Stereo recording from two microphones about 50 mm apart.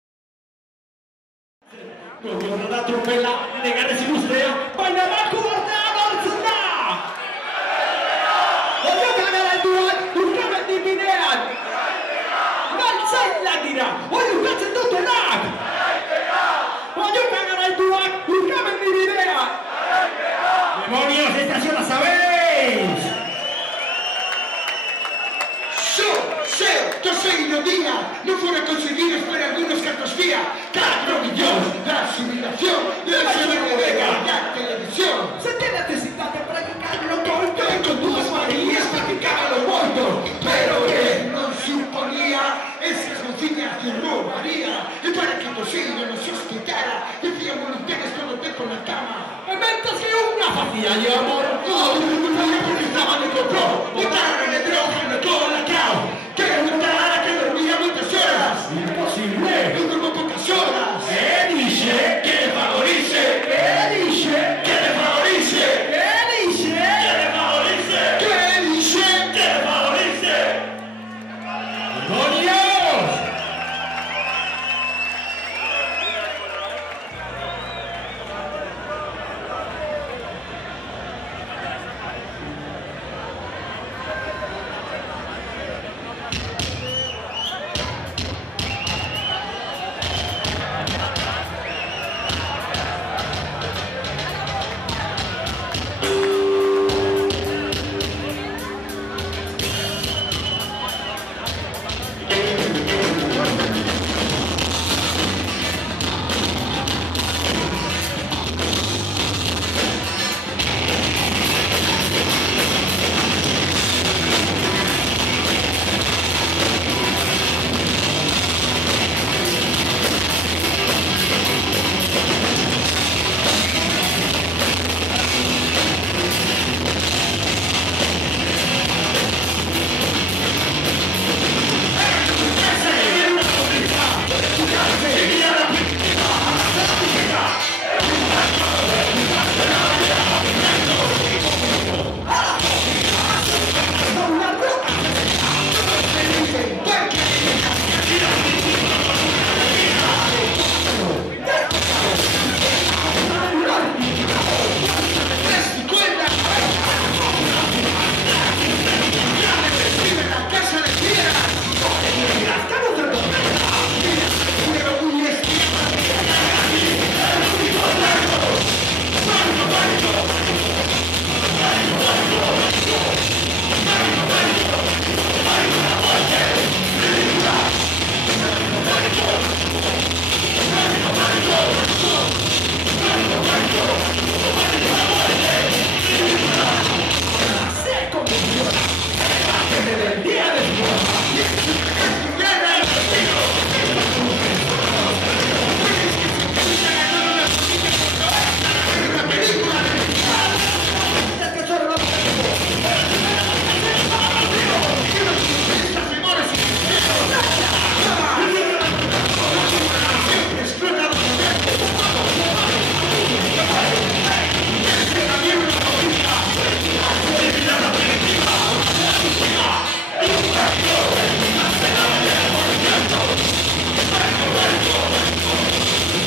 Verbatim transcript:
Una tropella negare si mustrea, baina baku artean hartzen da! Oio kameratuak urkabeti bidean! Galtzailak dira, hori ukatzen dutenak! Oio kameratuak urkabeti bidean! ¡Demonios, estación la sabéis! Yo sé, yo soy ironía, no fuera conseguido por algunos cartos fía, cuatro millones, la sublimación de la ciudadanía, la televisión. Se te necesita de practicarlo corto, con tus manías practicaba los muertos, pero que no suponía esas consignas que robaría, y para que tu signo nos sospechara, decíamos los tienes cuando te con la cama. Invéntase una facía y amor, todo el mundo porque estaba de control, botaron el hidrógeno con la cao, que notara que dormía muchas horas, imposible, yo duermo pocas horas, ¿qué dice? Que le favorice, ¿qué dice? Que le favorice, ¿qué dice? Que le favorice, ¿qué dice? Que le favorice, ¡demonios!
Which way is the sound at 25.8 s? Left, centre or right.
Right.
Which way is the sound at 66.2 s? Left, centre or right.
Right.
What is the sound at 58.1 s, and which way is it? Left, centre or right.
Crowd, right.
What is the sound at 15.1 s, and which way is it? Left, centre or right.
Crowd, right.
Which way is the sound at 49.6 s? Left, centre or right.
Right.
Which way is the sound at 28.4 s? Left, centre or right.
Right.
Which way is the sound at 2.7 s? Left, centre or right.
Right.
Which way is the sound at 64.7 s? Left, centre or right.
Right.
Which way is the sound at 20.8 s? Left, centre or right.
Right.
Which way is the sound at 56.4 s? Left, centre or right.
Right.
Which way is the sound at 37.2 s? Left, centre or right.
Right.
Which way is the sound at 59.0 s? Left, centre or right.
Right.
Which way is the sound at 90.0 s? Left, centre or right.
Right.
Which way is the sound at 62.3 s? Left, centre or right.
Right.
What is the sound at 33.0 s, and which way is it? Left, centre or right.
A man's voice, right.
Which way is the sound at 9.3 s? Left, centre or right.
Right.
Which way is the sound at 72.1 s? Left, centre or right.
Right.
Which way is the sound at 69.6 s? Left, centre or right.
Right.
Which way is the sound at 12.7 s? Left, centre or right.
Right.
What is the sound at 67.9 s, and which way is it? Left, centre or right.
Music, right.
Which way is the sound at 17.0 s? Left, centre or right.
Right.